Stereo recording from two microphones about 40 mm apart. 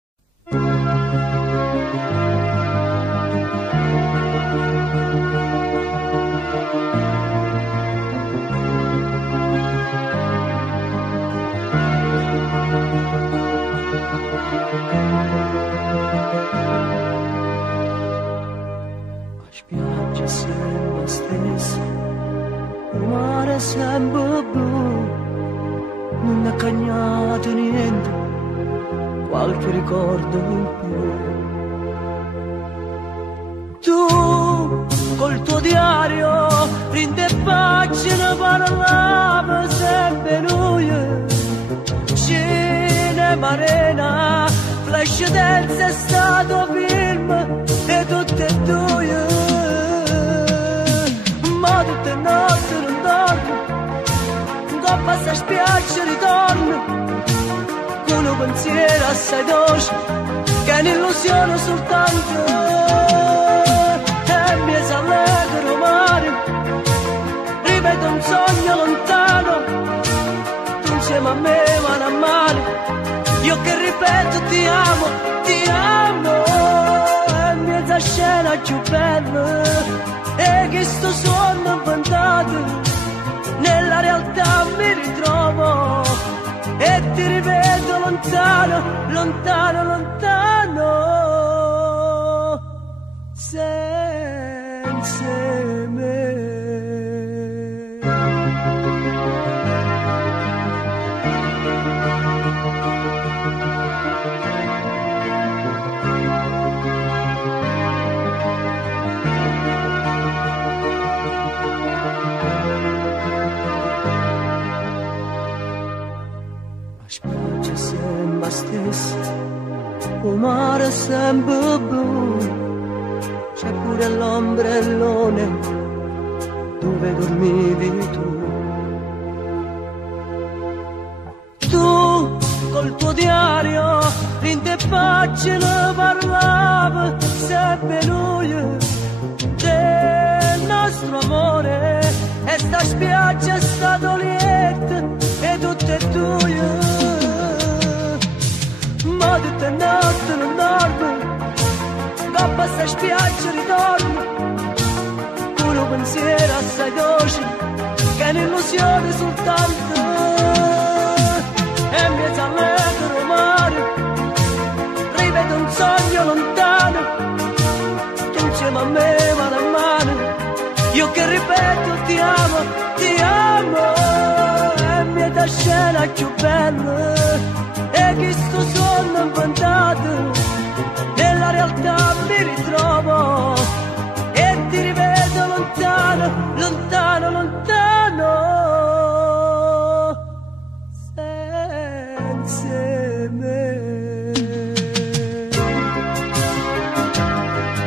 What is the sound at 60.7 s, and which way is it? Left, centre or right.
Music, left.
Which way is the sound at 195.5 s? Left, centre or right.
Centre.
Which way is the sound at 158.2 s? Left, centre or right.
Left.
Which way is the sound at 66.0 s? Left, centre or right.
Left.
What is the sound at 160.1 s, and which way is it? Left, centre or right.
Music, left.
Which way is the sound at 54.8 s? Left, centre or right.
Left.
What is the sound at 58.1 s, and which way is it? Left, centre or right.
Music, left.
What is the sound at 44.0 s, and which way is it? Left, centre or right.
Music, left.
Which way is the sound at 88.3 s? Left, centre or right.
Centre.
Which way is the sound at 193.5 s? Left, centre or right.
Left.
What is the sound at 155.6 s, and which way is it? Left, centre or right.
Music, left.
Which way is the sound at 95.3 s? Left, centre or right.
Left.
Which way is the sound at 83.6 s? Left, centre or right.
Left.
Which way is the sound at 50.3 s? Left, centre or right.
Left.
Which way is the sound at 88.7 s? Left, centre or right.
Left.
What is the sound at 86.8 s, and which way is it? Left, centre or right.
Music, left.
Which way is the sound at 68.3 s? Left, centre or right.
Left.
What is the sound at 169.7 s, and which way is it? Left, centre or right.
Music, left.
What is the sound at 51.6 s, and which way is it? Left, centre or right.
Music, left.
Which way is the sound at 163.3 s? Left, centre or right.
Left.